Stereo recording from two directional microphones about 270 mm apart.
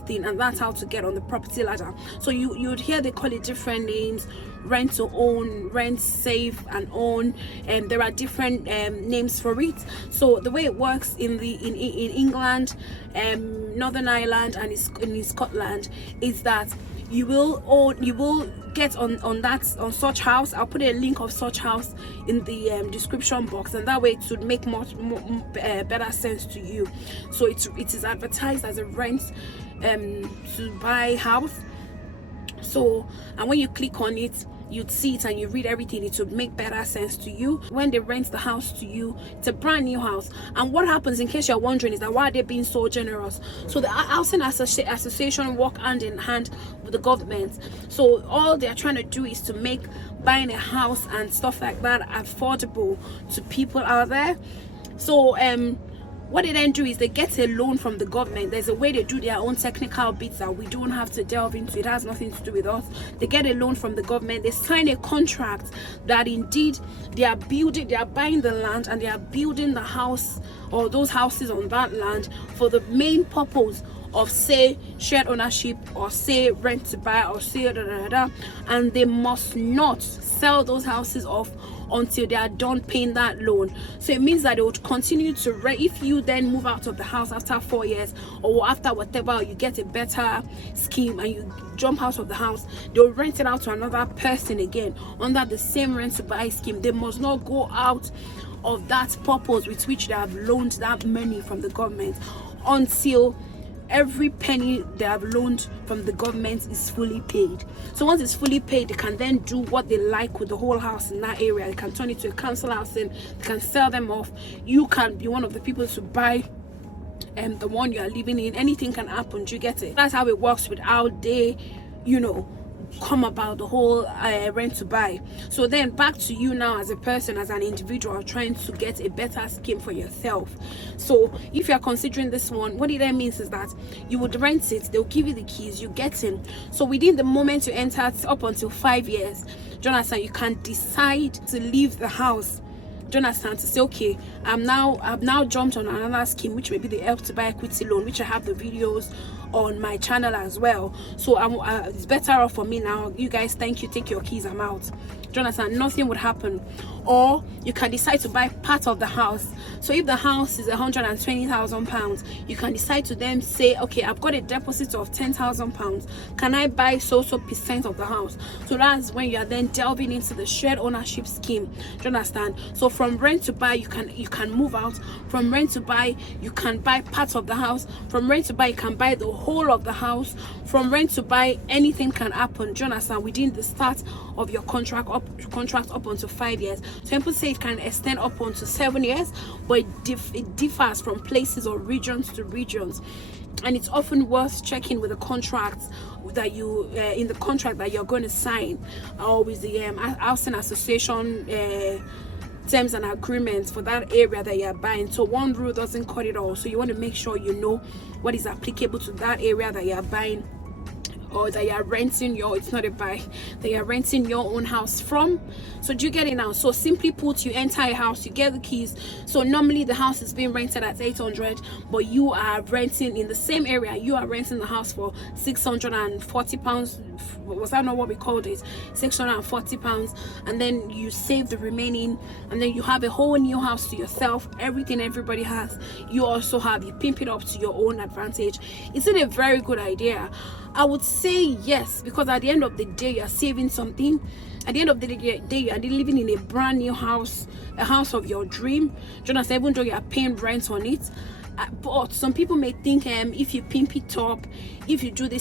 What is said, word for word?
thing, and that's how to get on the property ladder. So you you'd hear they call it different names: rent to own, rent, save and own, and um, there are different um, names for it. So the way it works in the in in England, um, Northern Ireland and in Scotland is that you will own you will get on on that on such house. I'll put a link of such house in the um, description box, and that way it should make much more uh, better sense to you. So it's it is advertised as a rent um to buy house. So, and when you click on it, you'd see it and you read everything, it would make better sense to you. When they rent the house to you, it's a brand new house. And what happens, in case you're wondering, is that why are they being so generous? So the Housing Association work hand in hand with the government. So all they're trying to do is to make buying a house and stuff like that affordable to people out there. So um what they then do is they get a loan from the government. There's a way they do their own technical bits that we don't have to delve into. It has nothing to do with us. They get a loan from the government. They sign a contract that indeed they are building, they are buying the land and they are building the house or those houses on that land for the main purpose of, say, shared ownership or say rent to buy or say da, da, da, da. And they must not sell those houses off until they are done paying that loan. So it means that they would continue to rent. If you then move out of the house after four years or after whatever, you get a better scheme and you jump out of the house, they'll rent it out to another person again under the same rent to buy scheme. They must not go out of that purpose with which they have loaned that money from the government until every penny they have loaned from the government is fully paid. So once it's fully paid, they can then do what they like with the whole house in that area. They can turn it to a council housing, they can sell them off. You can be one of the people to buy um, the one you are living in. Anything can happen, do you get it? That's how it works with how they, you know, come about the whole uh, rent to buy. So then back to you now as a person, as an individual trying to get a better scheme for yourself. So if you're considering this one, what it then means is that you would rent it, they'll give you the keys, you get in. So within the moment you enter, it's up until five years, Jonathan, you can decide to leave the house. Jonathan, to say, okay, I'm now I've now jumped on another scheme, which may be the Help to Buy equity loan, which I have the videos on my channel as well. So I'm uh, it's better off for me now. You guys, thank you, take your keys, I'm out. Jonathan, nothing would happen. Or you can decide to buy part of the house. So if the house is one hundred twenty thousand pounds, you can decide to then say, okay, I've got a deposit of ten thousand pounds, can I buy so so percent of the house? So that's when you are then delving into the shared ownership scheme. Do you understand? So from rent to buy, you can you can move out. From rent to buy, you can buy part of the house. From rent to buy, you can buy the whole of the house. From rent to buy, anything can happen, do you understand, within the start of your contract up contract up until five years. So people say it can extend up onto seven years, but it, dif it differs from places or regions to regions, and it's often worth checking with the contracts that you uh, in the contract that you're going to sign, or with the um, Housing Association uh, terms and agreements for that area that you're buying. So one rule doesn't cut it all, so you want to make sure you know what is applicable to that area that you're buying, or that you're renting your, it's not a buy, that you're renting your own house from. So do you get it now? So simply put, you enter a house, you get the keys. So normally the house is being rented at eight hundred, but you are renting in the same area, you are renting the house for six hundred forty pounds. Was that not what we called it? six hundred forty pounds. And then you save the remaining, and then you have a whole new house to yourself. Everything everybody has, you also have. You pimp it up to your own advantage. Is it a very good idea? I would say yes, because at the end of the day, you're saving something. At the end of the day, you are living in a brand new house, a house of your dream. Jonathan, even though you are paying rent on it. Uh, but some people may think um if you pimp it up, if you do this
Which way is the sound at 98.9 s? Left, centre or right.
Centre.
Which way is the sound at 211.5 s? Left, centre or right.
Centre.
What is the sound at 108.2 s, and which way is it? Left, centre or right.
A woman's voice, centre.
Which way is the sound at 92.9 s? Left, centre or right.
Centre.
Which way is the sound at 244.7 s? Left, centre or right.
Centre.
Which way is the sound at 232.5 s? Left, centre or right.
Centre.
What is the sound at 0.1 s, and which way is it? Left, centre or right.
Speech, centre.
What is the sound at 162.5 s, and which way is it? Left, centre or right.
A woman's voice, centre.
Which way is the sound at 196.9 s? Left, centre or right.
Centre.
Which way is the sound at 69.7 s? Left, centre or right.
Centre.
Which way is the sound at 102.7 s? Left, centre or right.
Centre.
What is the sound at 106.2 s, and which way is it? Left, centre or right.
A woman's voice, centre.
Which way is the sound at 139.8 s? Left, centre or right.
Centre.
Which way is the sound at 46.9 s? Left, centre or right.
Centre.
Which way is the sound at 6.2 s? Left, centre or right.
Centre.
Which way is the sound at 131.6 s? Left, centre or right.
Centre.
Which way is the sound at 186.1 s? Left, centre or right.
Centre.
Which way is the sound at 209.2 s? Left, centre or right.
Centre.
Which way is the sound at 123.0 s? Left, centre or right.
Centre.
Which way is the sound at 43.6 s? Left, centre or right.
Centre.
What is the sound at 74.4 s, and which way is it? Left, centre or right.
A woman's voice, centre.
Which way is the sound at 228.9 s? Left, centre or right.
Centre.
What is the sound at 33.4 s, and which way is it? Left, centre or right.
Speech, centre.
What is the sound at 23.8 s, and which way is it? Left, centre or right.
Speech, centre.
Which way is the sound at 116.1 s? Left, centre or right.
Centre.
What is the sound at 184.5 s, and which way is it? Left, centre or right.
A woman's voice, centre.